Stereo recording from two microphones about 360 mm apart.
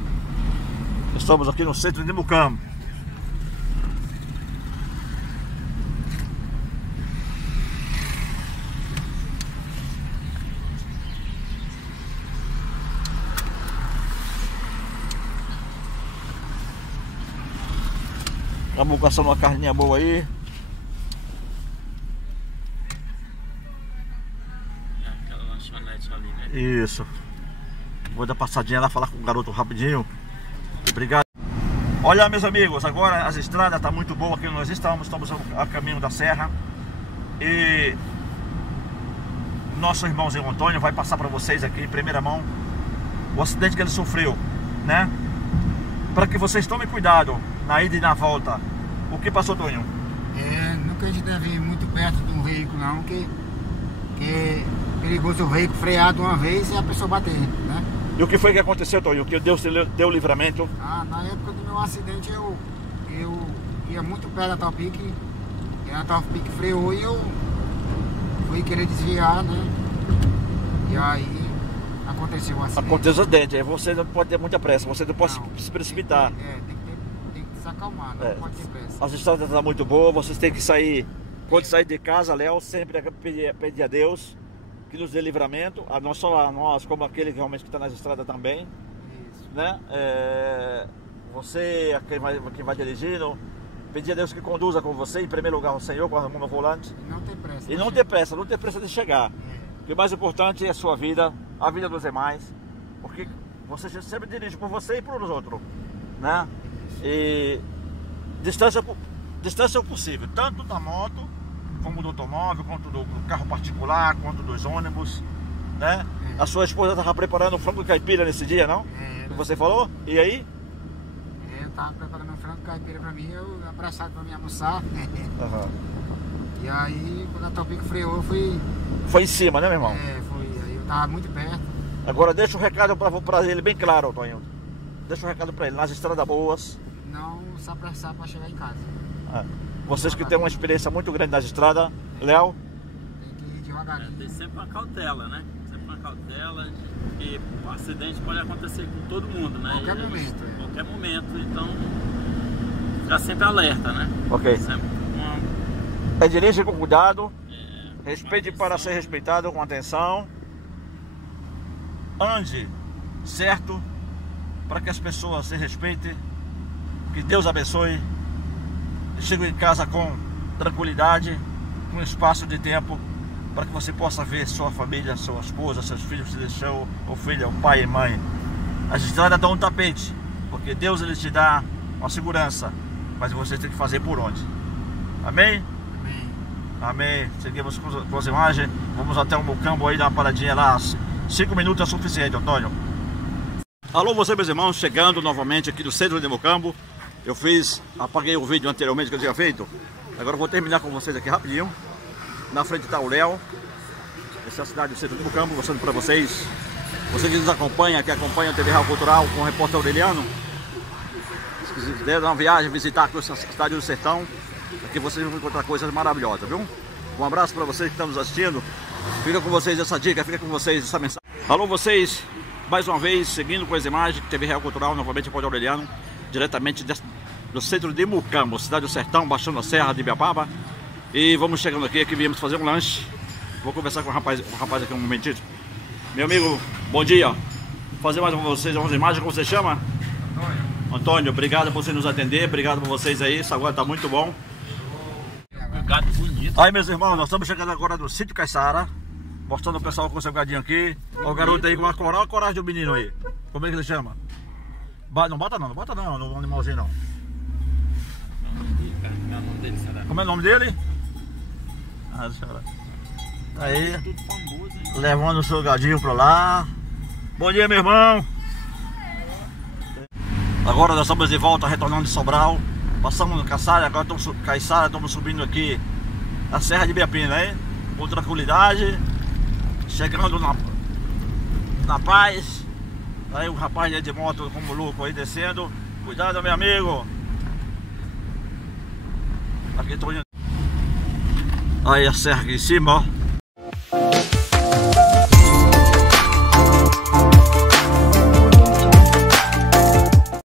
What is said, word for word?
Estamos aqui no centro de Mucambo. Estamos caçando uma carninha boa aí. Aquela lanchonete ali, né? Isso. Vou dar passadinha lá, falar com o garoto rapidinho. Obrigado. Olha, meus amigos, agora as estradas estão muito boas aqui onde nós estamos. Estamos a caminho da serra. E nosso irmãozinho Antônio vai passar para vocês aqui em primeira mão o acidente que ele sofreu, né? Para que vocês tomem cuidado na ida e na volta. O que passou, Tonho? É, nunca a gente deve ir muito perto de um veículo não, que, que é perigoso o veículo frear de uma vez e a pessoa bater, né? E o que foi que aconteceu, Tonho? Que Deus deu o livramento? Ah, na época do meu acidente eu, eu ia muito perto da Topic e a Topic freou e eu fui querer desviar, né? E aí aconteceu o acidente. Aconteceu o acidente, você não pode ter muita pressa, você não pode não, se precipitar. Tem que, é, tem que, ter, tem que se acalmar, não é, pode ter pressa. As estradas estão muito boas, vocês têm que sair, quando sair de casa, Léo, sempre pedir, pedir a Deus que nos dê livramento, a nós, só a nós, como aquele realmente que está nas estradas também. Isso. Né? É, você, quem vai, quem vai dirigindo, pedir a Deus que conduza com você, em primeiro lugar o Senhor, com a mão no volante. E não ter pressa. E não ter pressa, não ter pressa de chegar. É. O que mais importante é a sua vida, a vida dos demais, porque você sempre dirige por você e por os outros, né? E distância, distância é o possível, tanto da moto, como do automóvel, quanto do carro particular, quanto dos ônibus, né? É. A sua esposa estava preparando o frango caipira nesse dia, não? É. Que você falou? E aí? É, eu estava preparando o frango caipira para mim, eu abraçado para mim almoçar. Uhum. E aí, quando a Topic freou, eu fui... Foi em cima, né, meu irmão? É, foi. Aí eu estava muito perto. Agora deixa um recado para ele bem claro, Tonho. Deixa um recado para ele, nas estradas boas. Não se apressar para chegar em casa. É. Vocês que têm uma experiência muito grande nas estradas, Léo? Tem que ir devagarinho. É, tem sempre uma cautela, né? Sempre uma cautela, porque o acidente pode acontecer com todo mundo, né? Qualquer e, momento. É. Qualquer momento, então ficar sempre alerta, né? Ok. Sempre uma... É, dirige com cuidado, é, respeite para ser respeitado, com atenção. ande certo, para que as pessoas se respeitem, que Deus abençoe e chegue em casa com tranquilidade, com espaço de tempo, para que você possa ver sua família, sua esposa, seus filhos, seu ou filha, o pai e mãe. As estradas dão um tapete, porque Deus ele te dá uma segurança, mas você tem que fazer por onde. Amém? Amém. Amém. Seguimos com as imagens. Vamos até o Mocambo aí, dar uma paradinha lá. Cinco minutos é suficiente, Antônio. Alô, você, meus irmãos, chegando novamente aqui do centro de Mocambo. Eu fiz, apaguei o vídeo anteriormente que eu tinha feito. Agora eu vou terminar com vocês aqui rapidinho. Na frente está o Léo. Essa é a cidade do centro de Mocambo, mostrando para vocês. Você que nos acompanha, que acompanha a T V Real Cultural com o repórter Aureliano. Se quiser dar uma viagem, visitar aqui a cidade do Sertão, aqui vocês vão encontrar coisas maravilhosas, viu? Um abraço para vocês que estão nos assistindo. Fica com vocês essa dica, fica com vocês essa mensagem. Alô, vocês, mais uma vez, seguindo com as imagens, T V Real Cultural, novamente o repórter Aureliano, diretamente do centro de Mocambo, cidade do Sertão, baixando a serra de Ibiapaba. E vamos chegando aqui, aqui viemos fazer um lanche. Vou conversar com o rapaz, com o rapaz aqui um momentinho. Meu amigo, bom dia. Vou fazer mais com vocês algumas imagens. Como você chama? Antônio. Antônio, obrigado por você nos atender. Obrigado por vocês aí. Isso agora está muito bom. Obrigado, bonito. Aí, meus irmãos, nós estamos chegando agora no sítio Caiçara. Mostrando o pessoal com o seu gadinho aqui. Olha o garoto aí com a coral, a coragem do menino aí. Como é que ele chama? Não bota não, não bota não no animalzinho não. Como é o nome dele? Ah, deixa eu ver. Tá aí, levando o seu gadinho pra lá. Bom dia, meu irmão. Agora nós estamos de volta, retornando de Sobral. Passamos no Caiçara, agora estamos, Caiçara, estamos subindo aqui a Serra de Ibiapina, hein? Com tranquilidade. Chegando na, na paz. Aí o rapaz aí de moto como louco aí descendo. Cuidado, meu amigo. Aqui tô indo. Aí a serra aqui em cima, ó.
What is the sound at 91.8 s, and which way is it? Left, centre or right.
Speech, right.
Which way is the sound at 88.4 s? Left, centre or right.
Centre.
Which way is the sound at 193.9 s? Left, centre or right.
Centre.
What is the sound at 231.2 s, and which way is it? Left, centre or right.
A man's voice, centre.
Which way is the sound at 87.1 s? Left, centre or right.
Centre.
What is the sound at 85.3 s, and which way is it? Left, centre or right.
Speech, right.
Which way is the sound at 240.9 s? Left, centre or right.
Centre.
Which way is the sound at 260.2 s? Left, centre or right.
Centre.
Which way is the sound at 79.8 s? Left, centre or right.
Right.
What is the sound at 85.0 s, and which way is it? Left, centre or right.
Speech, centre.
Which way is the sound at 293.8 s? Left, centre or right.
Centre.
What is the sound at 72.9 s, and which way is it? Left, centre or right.
Speech, right.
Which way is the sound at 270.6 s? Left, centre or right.
Centre.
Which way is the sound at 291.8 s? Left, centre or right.
Centre.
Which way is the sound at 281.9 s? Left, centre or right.
Centre.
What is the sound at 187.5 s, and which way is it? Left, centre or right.
Speech, centre.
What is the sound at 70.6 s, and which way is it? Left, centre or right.
Vehicle, centre.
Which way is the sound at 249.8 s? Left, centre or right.
Centre.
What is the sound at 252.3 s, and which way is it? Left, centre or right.
A man's voice, centre.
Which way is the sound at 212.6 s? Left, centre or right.
Right.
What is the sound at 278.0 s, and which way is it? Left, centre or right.
Speech, centre.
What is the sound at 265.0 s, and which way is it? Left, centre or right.
Speech, centre.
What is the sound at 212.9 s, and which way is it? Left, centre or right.
Speech, centre.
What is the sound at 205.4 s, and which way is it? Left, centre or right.
Speech, centre.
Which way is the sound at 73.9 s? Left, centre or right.
Centre.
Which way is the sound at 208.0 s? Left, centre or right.
Centre.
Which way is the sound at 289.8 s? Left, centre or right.
Centre.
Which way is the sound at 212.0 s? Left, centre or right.
Centre.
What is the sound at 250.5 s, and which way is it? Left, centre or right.
Speech, right.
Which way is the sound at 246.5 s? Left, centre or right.
Centre.